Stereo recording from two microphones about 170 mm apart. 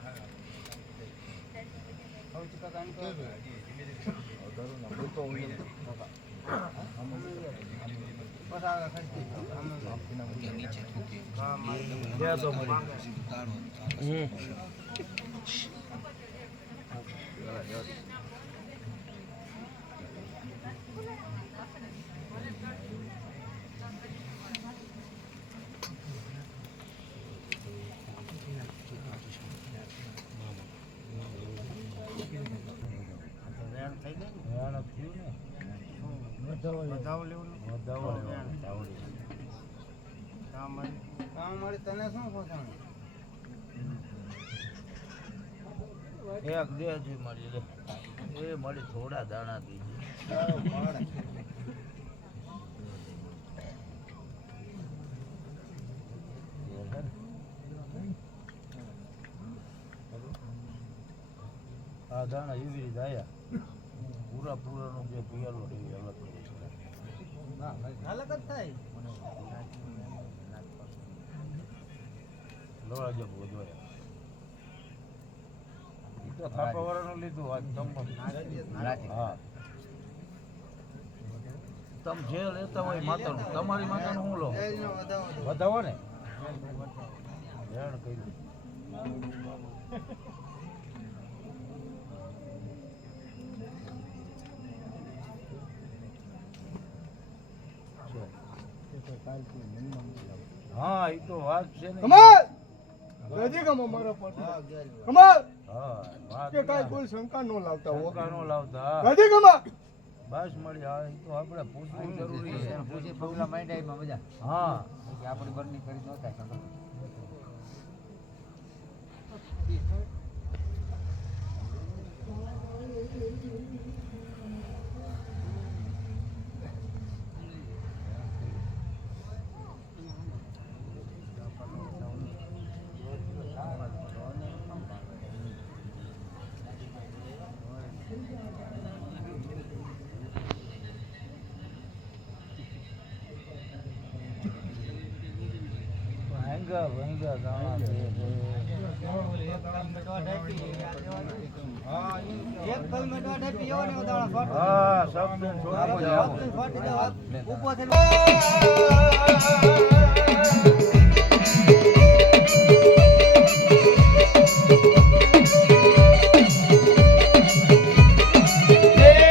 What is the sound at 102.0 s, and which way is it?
A man's voice, 30° left (ahead or behind).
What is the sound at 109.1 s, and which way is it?
Speech, 30° left (ahead or behind).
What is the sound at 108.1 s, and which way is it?
A man's voice, 5° right (ahead or behind).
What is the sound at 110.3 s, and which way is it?
A man's voice, centre (ahead or behind).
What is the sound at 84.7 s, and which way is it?
A man's voice, 45° left (ahead or behind).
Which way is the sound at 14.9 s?
55° right (ahead or behind).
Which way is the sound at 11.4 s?
50° right (ahead or behind).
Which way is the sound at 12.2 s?
60° right (ahead or behind).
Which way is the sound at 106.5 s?
35° left (ahead or behind).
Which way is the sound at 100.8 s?
5° right (ahead or behind).